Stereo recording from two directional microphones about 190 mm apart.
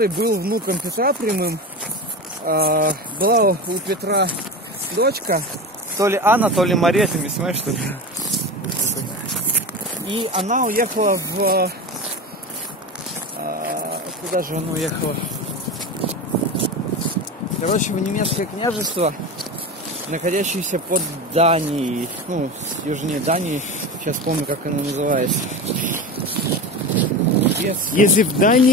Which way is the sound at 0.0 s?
50° right (ahead or behind).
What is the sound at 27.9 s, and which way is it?
Speech, 45° left (ahead or behind).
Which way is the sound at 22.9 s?
35° right (ahead or behind).